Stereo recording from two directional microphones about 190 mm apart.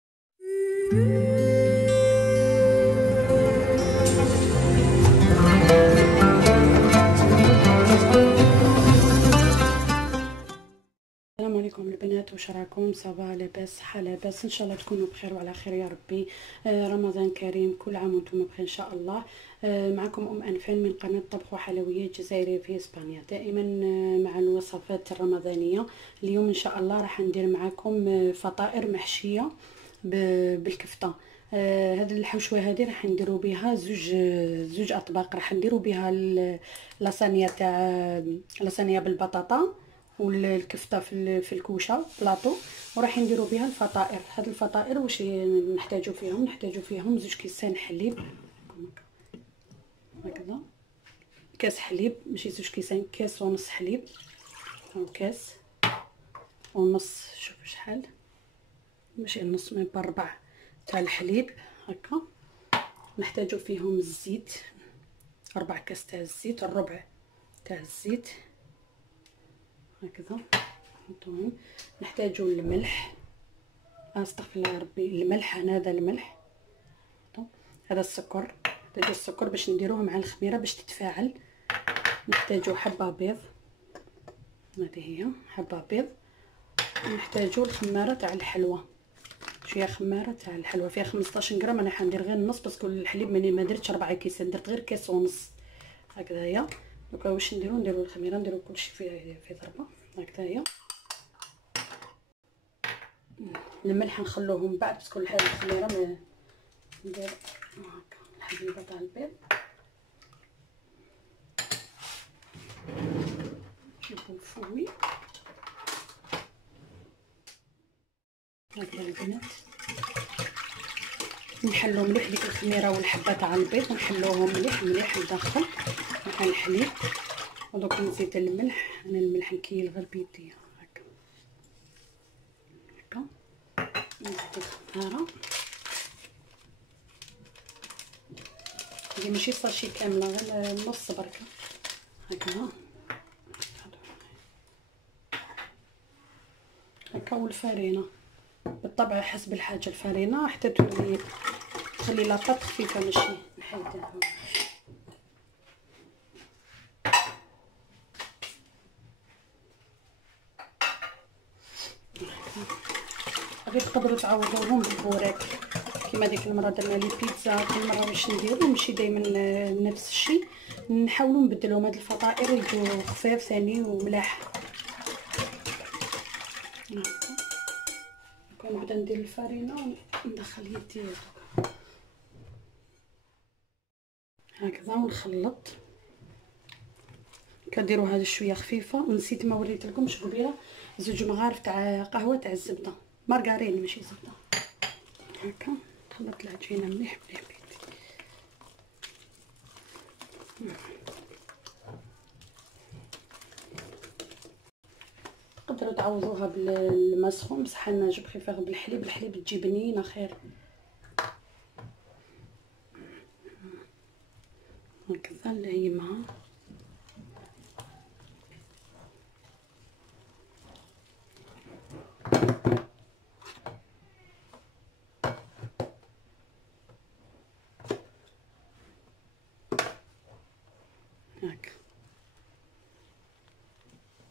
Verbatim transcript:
السلام عليكم البنات، واش راكم؟ صباح لاباس، صحه لاباس، ان شاء الله تكونوا بخير وعلى خير يا ربي. آه رمضان كريم، كل عام وانتم بخير ان شاء الله. آه معكم ام انفان من قناه طبخ وحلويات جزائريه في اسبانيا، دائما آه مع الوصفات الرمضانيه. اليوم ان شاء الله راح ندير معكم آه فطائر محشيه بالكفته. آه هذه الحشوه هذه راح نديروا بها زوج زوج اطباق. راح نديروا بها لاصانيه تاع لاصانيه بالبطاطا والكفته في في الكوشه بلاطو، وراح نديروا بها الفطائر. هاد الفطائر واش نحتاجوا فيهم؟ نحتاجوا فيهم زوج كيسان حليب هكذا، كاس حليب، ماشي زوج كيسان، كاس ونص حليب، او كاس ونص، شوفوا شحال، ماشي نص، من بربع تاع الحليب هكا. نحتاجوا فيهم الزيت، ربع كاس تاع الزيت، الربع تاع الزيت هكذا. نحتاجوا الملح، استغفر الله يا ربي، الملح، هذا الملح، هذا السكر، نحتاجوا السكر باش نديروه مع الخميره باش تتفاعل. نحتاجوا حبه بيض، هذه هي حبه بيض. نحتاجوا الخماره تاع الحلوى، شويه خماره تاع الحلوى فيها خمسطاش غرام، انا حندير غير النص باسكو الحليب ماني ما درتش ربعة كيسان، درت غير كاس ونص هكذا هي. دوكا واش نديرو؟ نديرو الخميره، نديرو كلشي في في ضربه هكذا هي. الملح نخلوه من بعد باسكو الخميره ما ندير هكا الحليبه تاع البيض. نجيبو الفوي هكذا البنات، نحلو مليح ديك الخميره والحبه تاع البيض، نحلوهم مليح مليح لداخل مع الحليب. ودوك نزيد الملح، انا الملح نكيل غير بيديا هكا هكا. نزيد الخماره، هذه ماشي صاشي كامله، غير نص بركه هكا هكا. والفارينه بالطبع حسب الحاجه، الفارينه حتى تولي تخلي لاطاط خفيفه، ماشي نحيدها. غير تقدروا تعوضوهم بالبوراك كيما ديك المره درنا لي بيتزا. كل مره واش نديرو، ماشي دائما نفس الشيء، نحاولوا نبدلوهم. هاد الفطائر يجوا خفاف ثاني وملاح. نبدا ندير الفارينه وندخل يدي هكذا ونخلط. كديروا هذه شويه خفيفه. ونسيت ما وريت لكمش قبيله زوج مغارف تاع قهوه تاع الزبده، مارغرين ماشي زبده هكا. نخلط العجينه مليح مليح بيدي. تقدروا تعوضوها بالماء سخون، بصح انا جو بريفير بالحليب، الحليب تجي بنينه خير هكذا. اللي هي مع هكا.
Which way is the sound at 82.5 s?
30° right (ahead or behind).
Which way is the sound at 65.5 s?
55° right (ahead or behind).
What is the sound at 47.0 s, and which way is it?
Speech, 35° right (ahead or behind).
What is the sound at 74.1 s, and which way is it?
Speech, 40° right (ahead or behind).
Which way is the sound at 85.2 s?
40° right (ahead or behind).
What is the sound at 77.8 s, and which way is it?
Speech, 45° right (ahead or behind).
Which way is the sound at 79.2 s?
35° right (ahead or behind).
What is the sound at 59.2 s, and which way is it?
Speech, 55° right (ahead or behind).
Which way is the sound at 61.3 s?
45° right (ahead or behind).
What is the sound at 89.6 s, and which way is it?
Speech, 35° right (ahead or behind).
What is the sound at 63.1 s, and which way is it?
Speech, 25° right (ahead or behind).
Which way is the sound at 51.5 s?
45° right (ahead or behind).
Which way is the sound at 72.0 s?
35° right (ahead or behind).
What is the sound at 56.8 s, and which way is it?
Speech, 40° right (ahead or behind).